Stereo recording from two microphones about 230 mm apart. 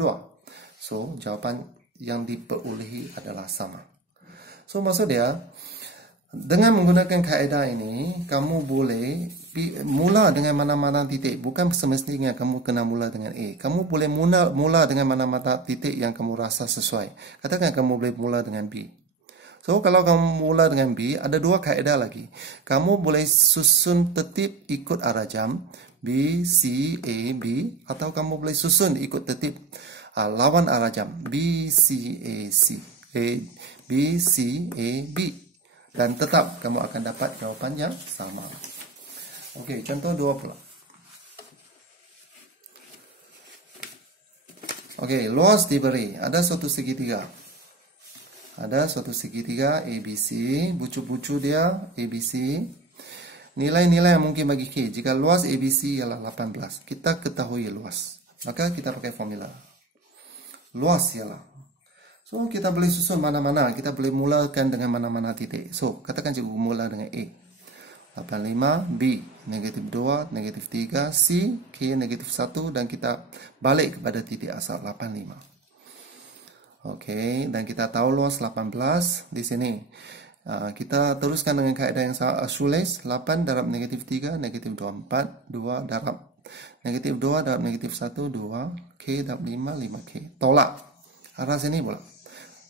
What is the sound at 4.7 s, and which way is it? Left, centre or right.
Speech, right.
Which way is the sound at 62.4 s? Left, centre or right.
Right.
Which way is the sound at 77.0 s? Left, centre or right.
Right.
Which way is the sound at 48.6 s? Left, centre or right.
Right.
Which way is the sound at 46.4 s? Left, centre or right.
Right.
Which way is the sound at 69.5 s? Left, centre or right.
Right.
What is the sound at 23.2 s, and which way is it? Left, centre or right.
Speech, right.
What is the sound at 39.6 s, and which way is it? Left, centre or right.
Speech, right.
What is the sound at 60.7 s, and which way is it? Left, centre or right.
Speech, right.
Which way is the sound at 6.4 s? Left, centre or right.
Right.